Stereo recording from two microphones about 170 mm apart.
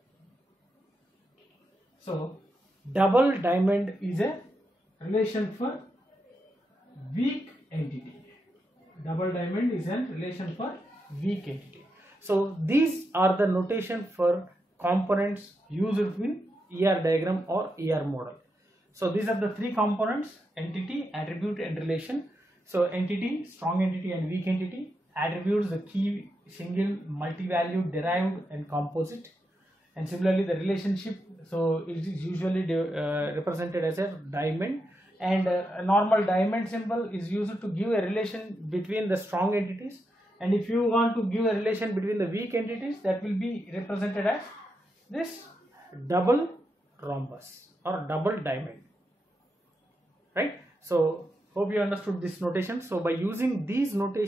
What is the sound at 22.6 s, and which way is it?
Speech, 15° right (ahead or behind).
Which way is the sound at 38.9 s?
10° right (ahead or behind).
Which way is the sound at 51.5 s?
10° right (ahead or behind).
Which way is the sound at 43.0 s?
5° right (ahead or behind).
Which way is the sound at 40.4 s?
5° left (ahead or behind).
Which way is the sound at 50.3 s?
15° right (ahead or behind).